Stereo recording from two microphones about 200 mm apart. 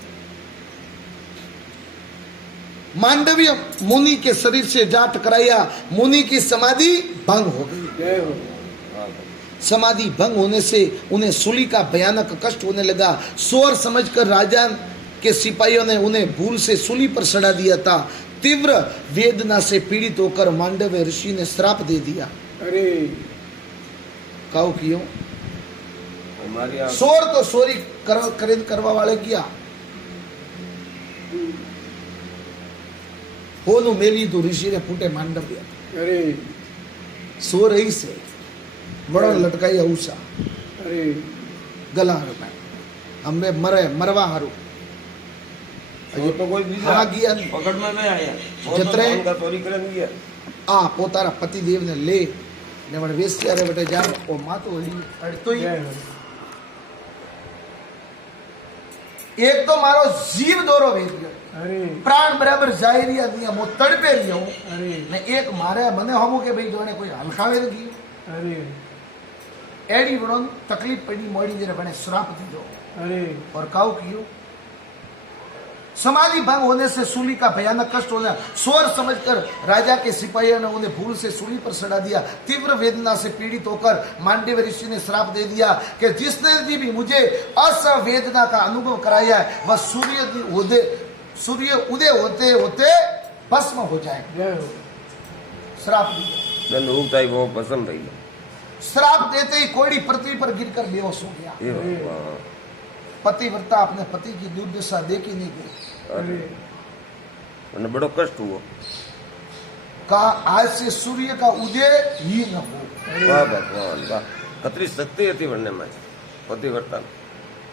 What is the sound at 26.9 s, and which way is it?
A man's voice, 20° left (ahead or behind).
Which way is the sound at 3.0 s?
25° left (ahead or behind).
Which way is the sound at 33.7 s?
20° left (ahead or behind).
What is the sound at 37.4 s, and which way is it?
A man's voice, 20° left (ahead or behind).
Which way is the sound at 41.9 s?
20° left (ahead or behind).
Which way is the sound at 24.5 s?
25° left (ahead or behind).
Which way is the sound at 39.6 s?
20° left (ahead or behind).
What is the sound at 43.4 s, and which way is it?
A man's voice, 20° left (ahead or behind).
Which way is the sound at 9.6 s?
30° left (ahead or behind).